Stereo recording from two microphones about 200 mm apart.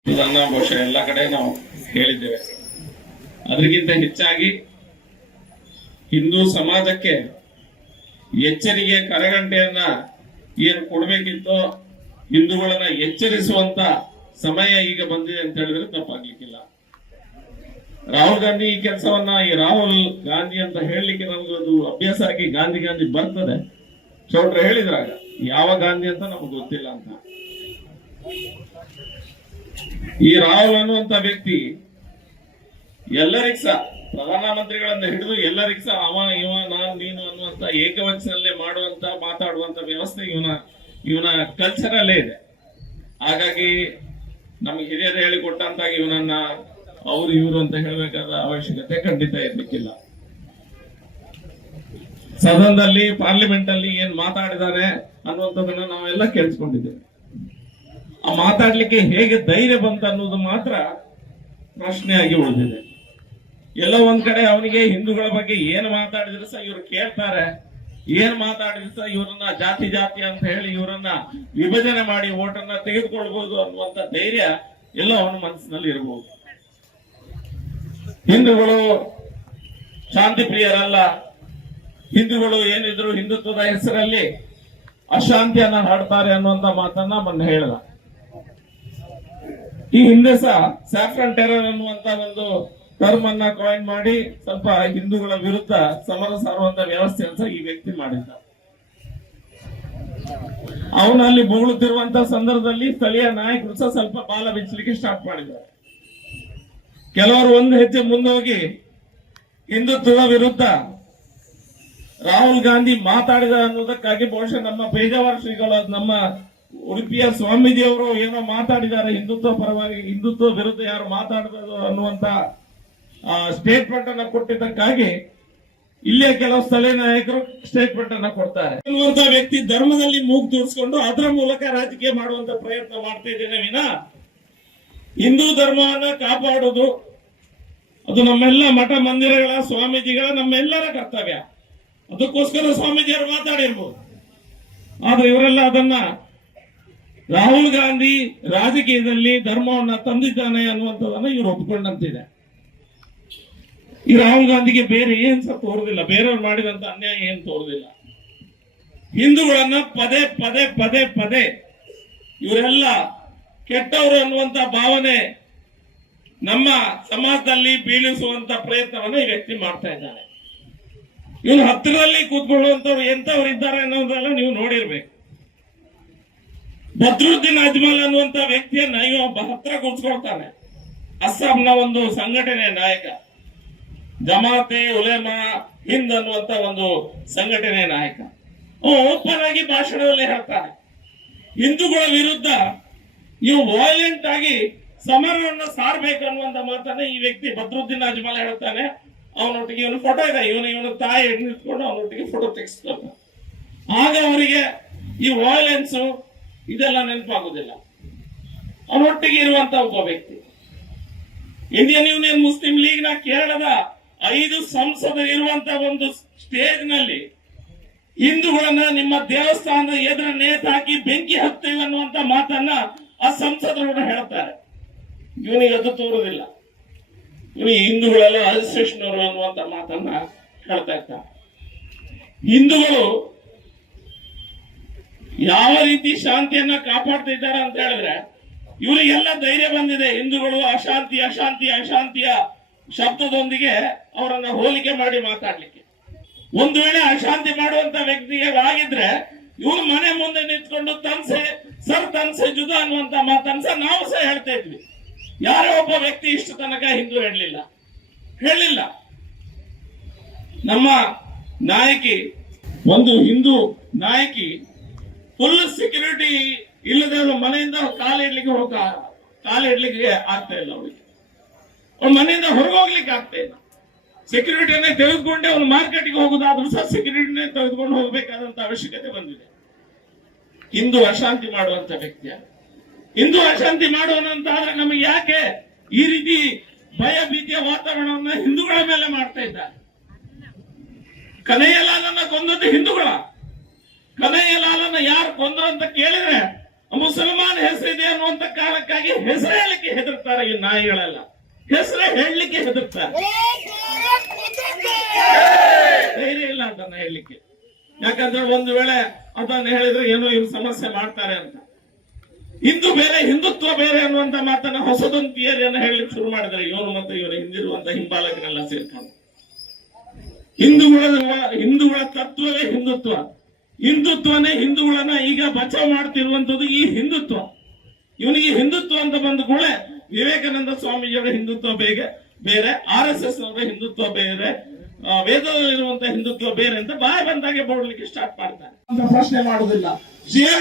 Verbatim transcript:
ಇದನ್ನ ಬಹುಶಃ ಎಲ್ಲ ಕಡೆ ನಾವು ಹೇಳಿದ್ದೇವೆ. ಅದಕ್ಕಿಂತ ಹೆಚ್ಚಾಗಿ ಹಿಂದೂ ಸಮಾಜಕ್ಕೆ ಎಚ್ಚರಿಕೆ ಕರೆಗಂಟೆಯನ್ನ ಏನು ಕೊಡಬೇಕಿತ್ತೋ, ಹಿಂದೂಗಳನ್ನ ಎಚ್ಚರಿಸುವಂತ ಸಮಯ ಈಗ ಬಂದಿದೆ ಅಂತ ಹೇಳಿದ್ರೆ ತಪ್ಪಾಗ್ಲಿಕ್ಕಿಲ್ಲ. ರಾಹುಲ್ ಗಾಂಧಿ ಈ ಕೆಲಸವನ್ನ ಈ ರಾಹುಲ್ ಗಾಂಧಿ ಅಂತ ಹೇಳಲಿಕ್ಕೆ ನಮಗದು ಅಭ್ಯಾಸ ಆಗಿ ಗಾಂಧಿ ಗಾಂಧಿ ಬರ್ತದೆ. ಚೌಟ್ರೆ ಹೇಳಿದ್ರಾಗ ಯಾವ ಗಾಂಧಿ ಅಂತ ನಮ್ಗೆ ಗೊತ್ತಿಲ್ಲ ಅಂತ. ಈ ರಾಹುಲ್ ಅನ್ನುವಂತ ವ್ಯಕ್ತಿ ಎಲ್ಲರಿಗೂ ಸಹ ಪ್ರಧಾನಮಂತ್ರಿಗಳನ್ನ ಹಿಡಿದು ಎಲ್ಲರಿಗೂ ಸಹ ಅವ ಇವ ನಾನ್ ನೀನು ಅನ್ನುವಂತ ಏಕವಚನಲ್ಲೇ ಮಾಡುವಂತ ಮಾತಾಡುವಂತ ವ್ಯವಸ್ಥೆ ಇವನ ಇವನ ಕಲ್ಚರ್ ಅಲ್ಲೇ ಇದೆ. ಹಾಗಾಗಿ ನಮ್ಗೆ ಹಿರಿಯರು ಹೇಳಿಕೊಟ್ಟಂತಾಗಿ ಇವನನ್ನ ಅವರು ಇವರು ಅಂತ ಹೇಳಬೇಕಾದ ಅವಶ್ಯಕತೆ ಖಂಡಿತ ಇರ್ಲಿಕ್ಕಿಲ್ಲ. ಸದನದಲ್ಲಿ ಪಾರ್ಲಿಮೆಂಟ್ ಅಲ್ಲಿ ಏನ್ ಮಾತಾಡಿದ್ದಾರೆ ಅನ್ನುವಂಥದ್ದನ್ನ ನಾವೆಲ್ಲ ಕೇಳಿಸ್ಕೊಂಡಿದ್ದೇವೆ. ಆ ಮಾತಾಡ್ಲಿಕ್ಕೆ ಹೇಗೆ ಧೈರ್ಯ ಬಂತ ಅನ್ನೋದು ಮಾತ್ರ ಪ್ರಶ್ನೆಯಾಗಿ ಉಳಿದಿದೆ. ಎಲ್ಲೋ ಒಂದ್ ಕಡೆ ಅವನಿಗೆ ಹಿಂದೂಗಳ ಬಗ್ಗೆ ಏನ್ ಮಾತಾಡಿದ್ರು ಸಹ ಇವ್ರು ಕೇಳ್ತಾರೆ, ಏನ್ ಮಾತಾಡಿದ್ರು ಸಹ ಇವರನ್ನ ಜಾತಿ ಜಾತಿ ಅಂತ ಹೇಳಿ ಇವರನ್ನ ವಿಭಜನೆ ಮಾಡಿ ಓಟನ್ನ ತೆಗೆದುಕೊಳ್ಬಹುದು ಅನ್ನುವಂತ ಧೈರ್ಯ ಎಲ್ಲೋ ಅವನ ಮನಸ್ಸಿನಲ್ಲಿ ಇರಬಹುದು. ಹಿಂದೂಗಳು ಶಾಂತಿ ಪ್ರಿಯರಲ್ಲ, ಹಿಂದೂಗಳು ಏನಿದ್ರು ಹಿಂದುತ್ವದ ಹೆಸರಲ್ಲಿ ಅಶಾಂತಿಯನ್ನ ಹರಡ್ತಾರೆ ಅನ್ನುವಂತ ಮಾತನ್ನ ಮೊನ್ನೆ ಹೇಳಿದ. ಈ ಹಿಂದೆ ಸಹ ಸ್ಯಾಫ್ರನ್ ಟೆರರ್ ಅನ್ನುವಂತ ಒಂದು ಟರ್ಮ್ ಅನ್ನ ಕಾಯಿನ್ ಮಾಡಿ ಸ್ವಲ್ಪ ಹಿಂದೂಗಳ ವಿರುದ್ಧ ಸಮರ ಸಾರುವಂತ ವ್ಯವಸ್ಥೆಯನ್ನು ಸಹ ಈ ವ್ಯಕ್ತಿ ಮಾಡಿದ್ದ. ಅವನಲ್ಲಿ ಬೊಗಳುತ್ತಿರುವಂತ ಸಂದರ್ಭದಲ್ಲಿ ಸ್ಥಳೀಯ ನಾಯಕರು ಸಹ ಸ್ವಲ್ಪ ಬಾಲ ಬಿಚ್ಚಲಿಕ್ಕೆ ಸ್ಟಾರ್ಟ್ ಮಾಡಿದ್ದಾರೆ. ಕೆಲವರು ಒಂದು ಹೆಜ್ಜೆ ಮುಂದೋಗಿ ಹಿಂದುತ್ವದ ವಿರುದ್ಧ ರಾಹುಲ್ ಗಾಂಧಿ ಮಾತಾಡಿದ ಅನ್ನೋದಕ್ಕಾಗಿ ಬಹುಶಃ ನಮ್ಮ ಪೇಜಾವರ ಶ್ರೀಗಳು, ನಮ್ಮ ಉಡುಪಿಯ ಸ್ವಾಮೀಜಿಯವರು ಏನೋ ಮಾತಾಡಿದ್ದಾರೆ ಹಿಂದುತ್ವ ಪರವಾಗಿ, ಹಿಂದುತ್ವ ವಿರುದ್ಧ ಯಾರು ಮಾತಾಡಬಹುದು ಅನ್ನುವಂತ ಸ್ಟೇಟ್ಮೆಂಟ್ ಅನ್ನ ಕೊಟ್ಟಿದ್ದಕ್ಕಾಗಿ ಇಲ್ಲೇ ಕೆಲವು ಸ್ಥಳೀಯ ನಾಯಕರು ಸ್ಟೇಟ್ಮೆಂಟ್ ಅನ್ನ ಕೊಡ್ತಾರೆ. ಅನ್ನುವಂತ ವ್ಯಕ್ತಿ ಧರ್ಮದಲ್ಲಿ ಮೂಗು ತೂರಿಸಿಕೊಂಡು ಅದರ ಮೂಲಕ ರಾಜಕೀಯ ಮಾಡುವಂತ ಪ್ರಯತ್ನ ಮಾಡ್ತಾ ಇದ್ದೇನೆ ವಿನ ಹಿಂದೂ ಧರ್ಮವನ್ನ ಕಾಪಾಡುವುದು ಅದು ನಮ್ಮೆಲ್ಲ ಮಠ ಮಂದಿರಗಳ ಸ್ವಾಮೀಜಿಗಳ ನಮ್ಮೆಲ್ಲರ ಕರ್ತವ್ಯ. ಅದಕ್ಕೋಸ್ಕರ ಸ್ವಾಮೀಜಿಯವರು ಮಾತಾಡಿರ್ಬೋದು. ಆದ್ರೆ ಇವರೆಲ್ಲ ಅದನ್ನ ರಾಹುಲ್ ಗಾಂಧಿ ರಾಜಕೀಯದಲ್ಲಿ ಧರ್ಮವನ್ನ ತಂದಿದ್ದಾನೆ ಅನ್ನುವಂಥದ್ದನ್ನ ಇವರು ಒಪ್ಪಿಕೊಂಡಂತಿದೆ. ಈ ರಾಹುಲ್ ಗಾಂಧಿಗೆ ಬೇರೆ ಏನ್ ಸಹ ತೋರುದಿಲ್ಲ, ಬೇರೆಯವ್ರು ಮಾಡಿದಂತ ಅನ್ಯಾಯ ಏನ್ ತೋರುದಿಲ್ಲ. ಹಿಂದೂಗಳನ್ನ ಪದೇ ಪದೇ ಪದೇ ಪದೇ ಇವರೆಲ್ಲ ಕೆಟ್ಟವರು ಅನ್ನುವಂತ ಭಾವನೆ ನಮ್ಮ ಸಮಾಜದಲ್ಲಿ ಬೀಳಿಸುವಂತ ಪ್ರಯತ್ನವನ್ನ ಈ ವ್ಯಕ್ತಿ ಮಾಡ್ತಾ ಇದ್ದಾನೆ. ಇವನು ಹತ್ತಿರದಲ್ಲಿ ಕೂತ್ಕೊಳ್ಳುವಂತವ್ರು ಎಂತವ್ರು ಇದ್ದಾರೆ ಅನ್ನೋದೆಲ್ಲ ನೀವು ನೋಡಿರ್ಬೇಕು. ಬದ್ರುದ್ದೀನ್ ಅಜ್ಮಲ್ ಅನ್ನುವಂತ ವ್ಯಕ್ತಿಯನ್ನ ಇವ ಹತ್ರ ಕೂರ್ಸ್ಕೊಳ್ತಾನೆ. ಅಸ್ಸಾಂನ ಒಂದು ಸಂಘಟನೆಯ ನಾಯಕ, ಜಮಾತೆ ಉಲೇಮಾ ಹಿಂದ್ ಅನ್ನುವಂತ ಒಂದು ಸಂಘಟನೆಯ ನಾಯಕ. ಓಪನ್ ಆಗಿ ಭಾಷಣದಲ್ಲಿ ಹೇಳ್ತಾನೆ, ಹಿಂದೂಗಳ ವಿರುದ್ಧ ನೀವು ವೈಲೆಂಟ್ ಆಗಿ ಸಮರವನ್ನು ಸಾರಬೇಕನ್ನುವಂತ ಮಾತನ್ನ ಈ ವ್ಯಕ್ತಿ ಬದ್ರುದ್ದೀನ್ ಅಜ್ಮಲ್ ಹೇಳ್ತಾನೆ. ಅವನೊಟ್ಟಿಗೆ ಇವನು ಫೋಟೋ ಇದೆ, ಇವನು ಇವನು ತಾಯಿ ನಿಂತ್ಕೊಂಡು ಅವನೊಟ್ಟಿಗೆ ಫೋಟೋ ತೆಗೆಸ್ತಾನೆ. ಆಗ ಅವರಿಗೆ ಈ ವೈಲೆನ್ಸ್ ಇದೆಲ್ಲ ನೆನಪಾಗುದಿಲ್ಲ. ಅವನೊಟ್ಟಿಗೆ ಇರುವಂತ ಒಬ್ಬ ವ್ಯಕ್ತಿ, ಇಂಡಿಯನ್ ಯೂನಿಯನ್ ಮುಸ್ಲಿಂ ಲೀಗ್ ನ ಕೇರಳದ ಐದು ಸಂಸದರು ಇರುವಂತ ಒಂದು ಸ್ಟೇಜ್ ನಲ್ಲಿ ಹಿಂದೂಗಳನ್ನ ನಿಮ್ಮ ದೇವಸ್ಥಾನದ ಎದುರು ನೇತಾಕಿ ಬೆಂಕಿ ಹತ್ತೇವೆ ಅನ್ನುವಂತ ಮಾತನ್ನ ಆ ಸಂಸದರು ಹೇಳ್ತಾರೆ. ಇವನಿಗೆ ಅದು ತೋರುದಿಲ್ಲ. ಇವನಿಗೆ ಹಿಂದೂಗಳೆಲ್ಲ ಅಸಹಿಷ್ಣುರು ಅನ್ನುವಂತ ಮಾತನ್ನ ಹೇಳ್ತಾ ಇರ್ತಾರೆ. ಹಿಂದೂಗಳು ಯಾವ ರೀತಿ ಶಾಂತಿಯನ್ನ ಕಾಪಾಡ್ತಿದ್ದಾರೆ ಅಂತ ಹೇಳಿದ್ರೆ, ಇವರಿಗೆಲ್ಲ ಧೈರ್ಯ ಬಂದಿದೆ. ಹಿಂದೂಗಳು ಅಶಾಂತಿ ಅಶಾಂತಿ ಅಶಾಂತಿಯ ಶಬ್ದದೊಂದಿಗೆ ಅವರನ್ನ ಹೋಲಿಕೆ ಮಾಡಿ ಮಾತಾಡ್ಲಿಕ್ಕೆ. ಒಂದು ವೇಳೆ ಅಶಾಂತಿ ಮಾಡುವಂತ ವ್ಯಕ್ತಿಗಳಾಗಿದ್ರೆ ಇವ್ರು ಮನೆ ಮುಂದೆ ನಿಂತ್ಕೊಂಡು ತನ್ಸೆ ಸರ್ ತನ್ಸೆ ಜುದ ಅನ್ನುವಂತ ಮಾತನ್ನ ಸಹ ನಾವು ಸಹ ಹೇಳ್ತಾ ಇದ್ವಿ. ಯಾರೋ ಒಬ್ಬ ವ್ಯಕ್ತಿ ಇಷ್ಟು ತನಕ ಹಿಂದೂ ಹೇಳಲಿಲ್ಲ ಹೇಳಿಲ್ಲ. ನಮ್ಮ ನಾಯಕಿ, ಒಂದು ಹಿಂದೂ ನಾಯಕಿ, ಫುಲ್ ಸೆಕ್ಯೂರಿಟಿ ಇಲ್ಲದೆ ಮನೆಯಿಂದ ಕಾಲಿಡ್ಲಿಕ್ಕೆ ಹೋಗ ಕಾಲಿಡ್ಲಿಕ್ಕೆ ಆಗ್ತಾ ಇಲ್ಲ. ಅವಳಿಗೆ ಅವ್ಳ ಮನೆಯಿಂದ ಹೊರಗೆ ಹೋಗ್ಲಿಕ್ಕೆ ಆಗ್ತಾ ಇಲ್ಲ. ಸೆಕ್ಯೂರಿಟಿಯನ್ನೇ ತೆಗೆದುಕೊಂಡೆ ಅವ್ನು ಮಾರ್ಕೆಟ್ಗೆ ಹೋಗುದಾದ್ರೂ ಸಹ ಸೆಕ್ಯೂರಿಟಿನೇ ತೆಗೆದುಕೊಂಡು ಹೋಗ್ಬೇಕಾದಂತ ಅವಶ್ಯಕತೆ ಬಂದಿದೆ. ಹಿಂದೂ ಅಶಾಂತಿ ಮಾಡುವಂತ ವ್ಯಕ್ತಿಯ ಹಿಂದೂ ಅಶಾಂತಿ ಮಾಡುವಂತಾದ್ರೆ ನಮಗೆ ಯಾಕೆ ಈ ರೀತಿ ಭಯ ಭೀತಿಯ ವಾತಾವರಣವನ್ನ ಹಿಂದೂಗಳ ಮೇಲೆ ಮಾಡ್ತಾ ಇದ್ದಾರೆ? ಕನಯ್ಯಲಾಲನ್ನ ಕೊಂದದ್ದು ಹಿಂದೂಗಳ. ಕನಯ್ಯಲಾಲನ್ನ ಯಾರು ಕೊಂದ್ರು ಅಂತ ಕೇಳಿದ್ರೆ ಮುಸಲ್ಮಾನ್ ಹೆಸರಿದೆ ಅನ್ನುವಂತ ಕಾರಣಕ್ಕಾಗಿ ಹೆಸರು ಹೇಳಲಿಕ್ಕೆ ಹೆದರ್ತಾರೆ ಈ ನಾಯಿಗಳೆಲ್ಲ. ಹೆಸರೇ ಹೇಳಲಿಕ್ಕೆ ಹೆದರ್ತಾರೆ, ಧೈರ್ಯ ಇಲ್ಲ ಅದನ್ನ ಹೇಳಲಿಕ್ಕೆ. ಯಾಕಂದ್ರೆ ಒಂದು ವೇಳೆ ಅದನ್ನ ಹೇಳಿದ್ರೆ ಏನೋ ಇವ್ರು ಸಮಸ್ಯೆ ಮಾಡ್ತಾರೆ ಅಂತ. ಹಿಂದೂ ಬೇರೆ ಹಿಂದುತ್ವ ಬೇರೆ ಅನ್ನುವಂತ ಮಾತನ್ನ ಹೊಸದೊಂದು ಥಿಯರಿಯನ್ನು ಹೇಳಲಿಕ್ಕೆ ಶುರು ಮಾಡಿದ್ರೆ ಇವನು ಮತ್ತೆ ಇವನು ಹಿಂದಿರುವಂತ ಹಿಂಬಾಲಕರೆಲ್ಲ ಸೇರ್ಕೊಂಡು. ಹಿಂದೂಗಳ ಹಿಂದೂಗಳ ತತ್ವವೇ ಹಿಂದುತ್ವ, ಹಿಂದುತ್ವನೇ ಹಿಂದೂಗಳನ್ನ ಈಗ ಬಚಾವ್ ಮಾಡ್ತಿರುವಂತದ್ದು ಈ ಹಿಂದುತ್ವ. ಇವನಿಗೆ ಹಿಂದುತ್ವ ಅಂತ ಬಂದ ಕೂಡಲೇ ವಿವೇಕಾನಂದ ಸ್ವಾಮೀಜಿಯವರ ಹಿಂದುತ್ವ ಬೇರೆ ಬೇರೆ ಆರ್ ಎಸ್ ಎಸ್ ಅವರ ಹಿಂದುತ್ವ ಬೇರೆ, ವೇದದಲ್ಲಿರುವಂತಹ ಹಿಂದುತ್ವ ಬೇರೆ ಅಂತ ಬಾಯಿ ಬಂದಾಗೆ ಬೋಡ್ಲಿಕ್ಕೆ ಸ್ಟಾರ್ಟ್ ಮಾಡ್ತಾರೆ ಅಂತ ಪ್ರಶ್ನೆ ಮಾಡುದಿಲ್ಲ.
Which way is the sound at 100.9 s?
90° left.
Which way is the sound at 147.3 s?
75° left (ahead or behind).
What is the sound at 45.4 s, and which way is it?
A man's voice, 90° left.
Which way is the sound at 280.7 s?
90° left.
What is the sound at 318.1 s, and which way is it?
Speech, 90° left.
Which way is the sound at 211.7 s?
75° left (ahead or behind).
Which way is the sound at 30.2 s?
90° left.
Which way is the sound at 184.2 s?
75° left (ahead or behind).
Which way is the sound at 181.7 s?
80° left.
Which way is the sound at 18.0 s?
90° left.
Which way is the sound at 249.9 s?
80° left.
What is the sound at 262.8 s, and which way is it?
A man's voice, 90° left.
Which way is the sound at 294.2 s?
90° left.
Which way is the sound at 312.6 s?
90° left.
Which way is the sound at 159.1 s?
70° left (ahead or behind).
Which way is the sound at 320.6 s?
90° left.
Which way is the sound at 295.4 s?
90° left.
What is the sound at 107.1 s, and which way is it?
A man's voice, 85° left.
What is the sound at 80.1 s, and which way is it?
A man's voice, 90° left.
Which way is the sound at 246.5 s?
75° left (ahead or behind).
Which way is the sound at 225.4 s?
75° left (ahead or behind).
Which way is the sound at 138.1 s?
80° left.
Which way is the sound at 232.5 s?
75° left (ahead or behind).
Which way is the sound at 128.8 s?
75° left (ahead or behind).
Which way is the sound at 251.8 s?
75° left (ahead or behind).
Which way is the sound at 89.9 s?
90° left.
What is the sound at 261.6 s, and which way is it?
Speech, 75° left (ahead or behind).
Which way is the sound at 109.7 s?
85° left.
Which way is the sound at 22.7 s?
90° left.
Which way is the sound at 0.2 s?
90° left.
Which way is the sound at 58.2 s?
85° left.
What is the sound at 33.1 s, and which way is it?
A man's voice, 85° left.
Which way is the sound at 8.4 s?
75° left (ahead or behind).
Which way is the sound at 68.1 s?
85° left.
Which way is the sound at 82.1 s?
90° left.